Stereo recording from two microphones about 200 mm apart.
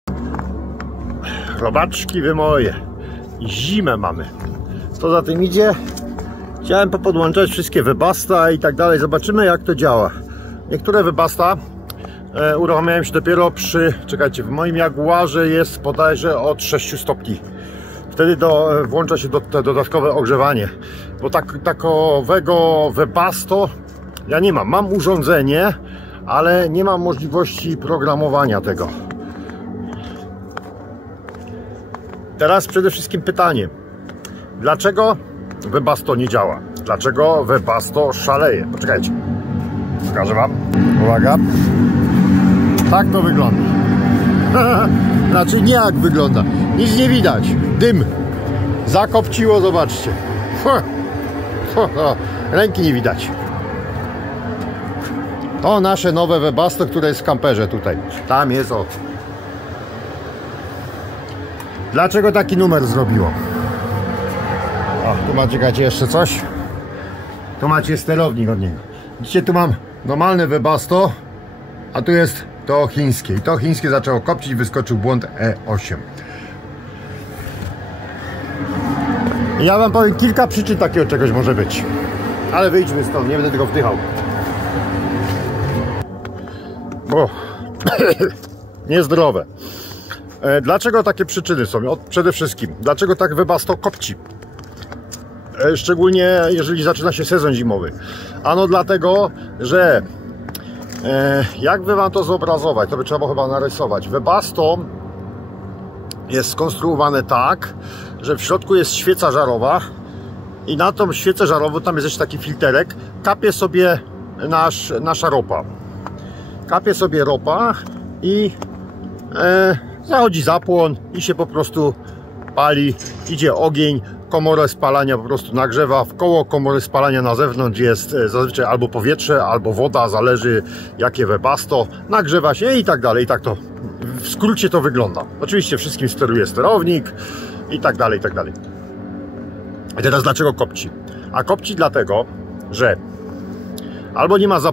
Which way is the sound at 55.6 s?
Centre (ahead or behind).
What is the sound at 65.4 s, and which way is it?
Speech, 40° right (ahead or behind).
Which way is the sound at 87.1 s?
10° right (ahead or behind).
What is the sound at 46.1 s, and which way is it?
A man's voice, 5° right (ahead or behind).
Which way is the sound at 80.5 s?
Centre (ahead or behind).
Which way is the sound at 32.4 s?
5° right (ahead or behind).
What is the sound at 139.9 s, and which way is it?
Speech, 5° right (ahead or behind).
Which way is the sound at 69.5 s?
Centre (ahead or behind).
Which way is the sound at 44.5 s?
20° right (ahead or behind).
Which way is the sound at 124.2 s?
5° right (ahead or behind).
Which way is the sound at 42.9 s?
15° right (ahead or behind).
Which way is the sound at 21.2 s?
5° right (ahead or behind).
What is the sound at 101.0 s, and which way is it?
Speech, 5° right (ahead or behind).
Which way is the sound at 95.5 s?
5° right (ahead or behind).